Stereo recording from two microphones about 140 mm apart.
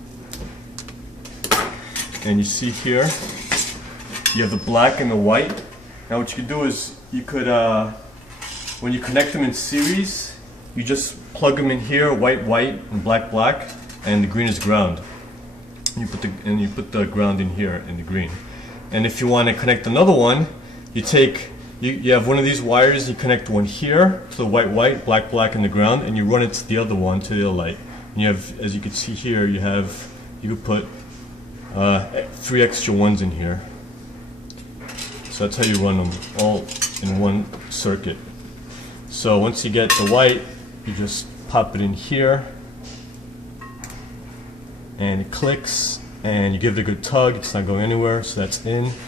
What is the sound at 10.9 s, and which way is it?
A man's voice, 20° left (ahead or behind).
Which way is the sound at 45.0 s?
40° left (ahead or behind).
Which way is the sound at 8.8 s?
Centre (ahead or behind).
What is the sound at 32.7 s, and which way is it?
Speech, 40° left (ahead or behind).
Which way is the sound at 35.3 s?
40° left (ahead or behind).